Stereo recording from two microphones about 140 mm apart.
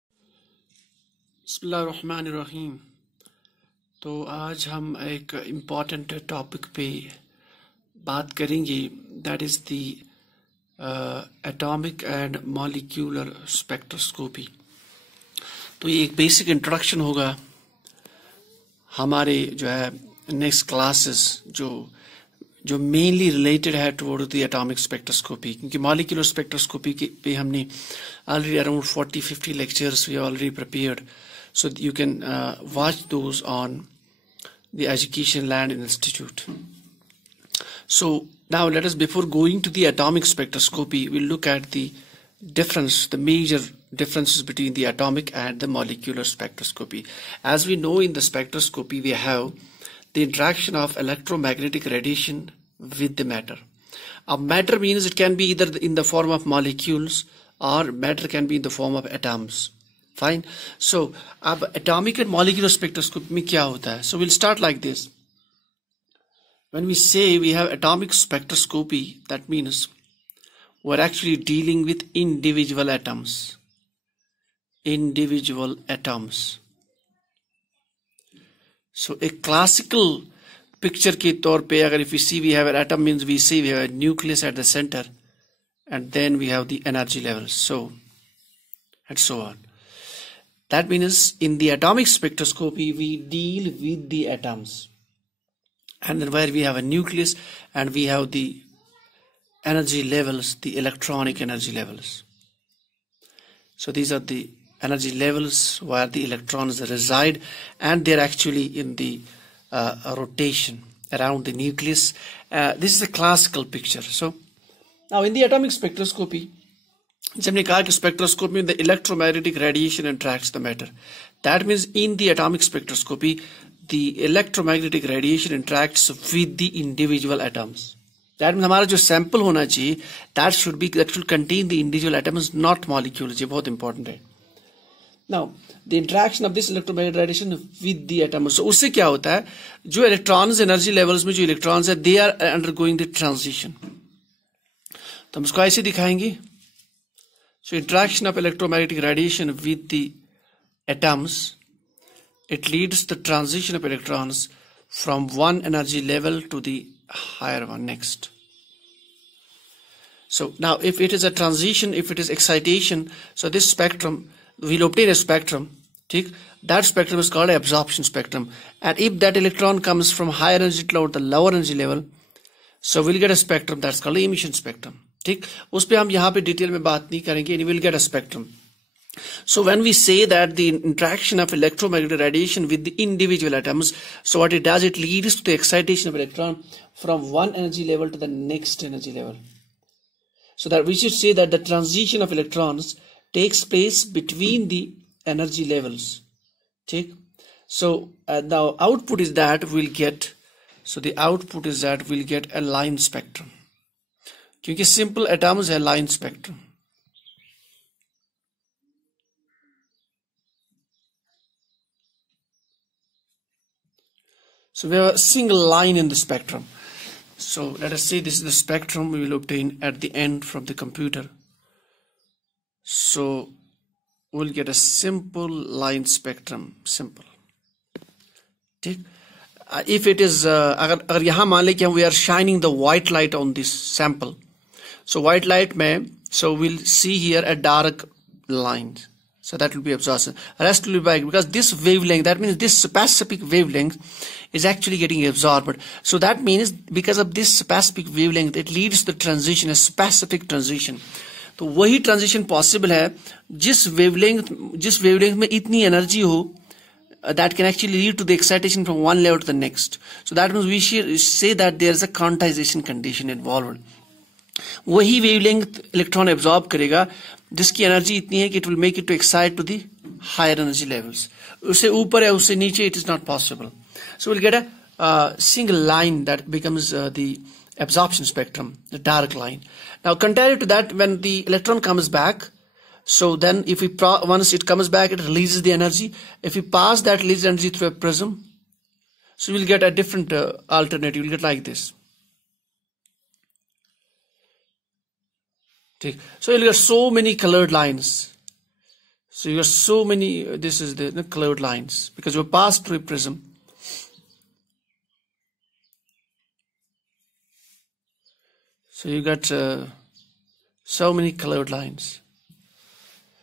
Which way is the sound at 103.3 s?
Centre (ahead or behind).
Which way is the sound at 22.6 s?
Centre (ahead or behind).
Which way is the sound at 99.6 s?
Centre (ahead or behind).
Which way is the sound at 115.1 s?
30° right (ahead or behind).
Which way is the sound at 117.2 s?
Centre (ahead or behind).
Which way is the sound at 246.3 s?
5° right (ahead or behind).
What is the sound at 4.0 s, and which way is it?
Speech, 5° right (ahead or behind).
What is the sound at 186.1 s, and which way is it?
Speech, 30° right (ahead or behind).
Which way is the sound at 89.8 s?
5° left (ahead or behind).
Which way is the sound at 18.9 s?
Centre (ahead or behind).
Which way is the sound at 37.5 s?
Centre (ahead or behind).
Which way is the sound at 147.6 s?
5° left (ahead or behind).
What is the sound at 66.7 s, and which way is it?
Speech, 35° right (ahead or behind).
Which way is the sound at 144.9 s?
Centre (ahead or behind).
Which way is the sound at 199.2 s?
Centre (ahead or behind).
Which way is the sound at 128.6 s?
5° right (ahead or behind).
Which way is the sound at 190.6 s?
30° right (ahead or behind).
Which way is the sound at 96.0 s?
5° right (ahead or behind).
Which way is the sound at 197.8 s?
30° right (ahead or behind).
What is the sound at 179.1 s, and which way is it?
Speech, 5° right (ahead or behind).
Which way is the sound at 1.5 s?
5° right (ahead or behind).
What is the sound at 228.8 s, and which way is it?
Speech, 5° right (ahead or behind).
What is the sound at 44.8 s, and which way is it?
Speech, 5° right (ahead or behind).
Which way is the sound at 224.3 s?
5° right (ahead or behind).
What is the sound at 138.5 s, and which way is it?
Speech, 5° right (ahead or behind).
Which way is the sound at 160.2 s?
5° right (ahead or behind).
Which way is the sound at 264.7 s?
Centre (ahead or behind).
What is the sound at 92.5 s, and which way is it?
Speech, 35° right (ahead or behind).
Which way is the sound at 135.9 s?
30° right (ahead or behind).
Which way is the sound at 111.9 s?
Centre (ahead or behind).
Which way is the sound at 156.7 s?
Centre (ahead or behind).